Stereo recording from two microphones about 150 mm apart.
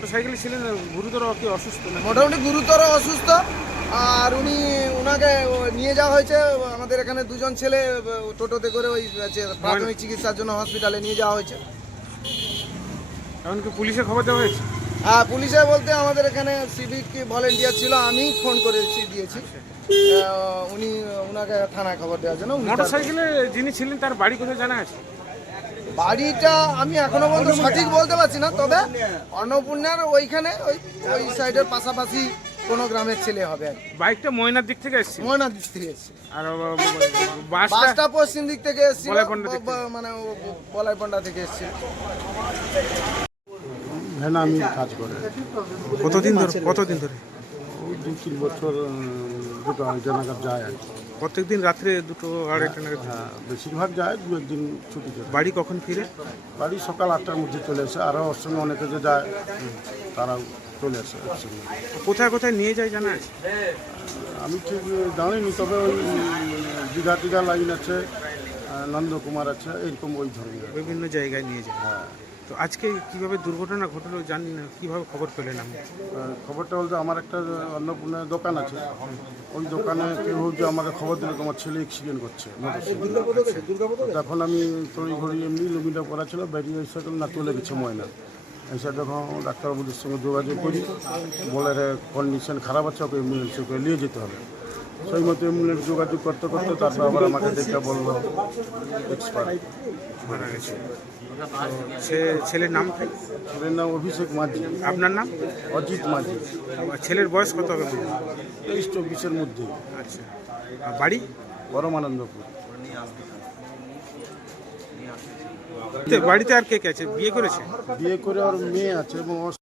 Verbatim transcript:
সাইকেলে ছিলেন গুরুতর কি অসুস্থ? মোটামুটি গুরুতর অসুস্থ, আর উনি ওনাকে নিয়ে যাওয়া হয়েছে। আমাদের এখানে দুজন ছেলে টোটোতে করে ওই প্রাথমিক চিকিৎসার জন্য হসপিটালে নিয়ে যাওয়া হয়েছে। এমনকি পুলিশে খবর দেওয়া হয়েছে? হ্যাঁ, পুলিশে বলতে আমাদের এখানে সিভিক ভলেন্টিয়ার ছিল, আমি ফোন করে দিয়েছি, উনি ওনাকে থানায় খবর দেওয়ার জন্য। মোটরসাইকেলে যিনি ছিলেন তার বাড়ি কোথায় জানা আছে? বাড়িটা আমি এখনো পর্যন্ত সঠিক বলতে পারছি না, তবে অন্নপূর্ণার ওইখানে ওই ওই সাইডের পাশাপাশি কোনো গ্রামের ছেলে হবে। বাইকটা ময়নার দিক থেকে এসেছে? ময়নার দিক থেকে এসেছে। আর বাসটা পশ্চিম দিক থেকে এসেছে, মানে বলাইপন্ডা থেকে এসেছে। হ্যাঁ, আমি কাজ করি। কতদিন ধরে? কতদিন ধরে? ওই দু তিন বছর, দুটো আড়াইটা নাগাদ যায়। প্রত্যেক দিন রাত্রে দুটো আড়াইটা নাগাদ? হ্যাঁ, বেশিরভাগ যায়, দু একদিন ছুটি যায়। বাড়ি কখন ফিরে? বাড়ি সকাল আটটার মধ্যে চলে আসে, আরও ওর সঙ্গে অনেকে যে যায় তারাও চলে আসে। কোথায় কোথায় নিয়ে যায় জানা আছে? আমি ঠিক জানিনি, তবে ওই দীঘা টিঘা লাইন আছে, নন্দকুমার আছে, এরকম ওই ধরনের বিভিন্ন জায়গায় নিয়ে যায়। হ্যাঁ। তো আজকে কীভাবে দুর্ঘটনা ঘটলো জানি না, কীভাবে খবর পেলেন? আমি খবরটা বলতে আমার একটা অন্নপূর্ণার দোকান আছে, ওই দোকানে কেউ যে আমাকে খবর দিল তোমার ছেলে অ্যাক্সিডেন্ট করছে। তখন আমি তড়ি ঘড়ি এমনি লুঙ্গিটা পরা ছিল, বেরিয়ে এসে না চলে গেছে ময়না। এসে যখন ডাক্তারবাবুদের সঙ্গে যোগাযোগ করি, বলে কন্ডিশন খারাপ আছে, ওকে অ্যাম্বুলেন্সে করে নিয়ে যেতে হবে। সেই মতো অ্যাম্বুলেন্স যোগাযোগ করতে করতে তারপর আবার আমাকে দেখে বললো এক্সপায়ার মারা গেছে। সে ছেলের নাম? ছেলের নাম অভিষেক মাঝি। আপনার নাম? অজিত মাঝি। ছেলের বয়স কত হবে? তেইশ চব্বিশের মধ্যে। আচ্ছা, বাড়ি? পরমানন্দপুর। বাড়িতে আর কে কে আছে? বিয়ে করেছে? বিয়ে করে ওর মেয়ে আছে এবং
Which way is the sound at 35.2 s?
5° left (ahead or behind).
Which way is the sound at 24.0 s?
15° left (ahead or behind).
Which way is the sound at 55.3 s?
20° left (ahead or behind).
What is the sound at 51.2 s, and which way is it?
Speech, 25° left (ahead or behind).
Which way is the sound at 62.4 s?
20° left (ahead or behind).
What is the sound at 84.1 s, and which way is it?
Speech, 10° left (ahead or behind).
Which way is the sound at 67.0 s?
5° left (ahead or behind).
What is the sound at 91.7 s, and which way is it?
Speech, 20° left (ahead or behind).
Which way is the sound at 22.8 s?
20° left (ahead or behind).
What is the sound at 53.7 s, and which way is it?
Speech, centre (ahead or behind).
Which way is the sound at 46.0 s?
25° left (ahead or behind).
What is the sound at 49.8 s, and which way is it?
Speech, centre (ahead or behind).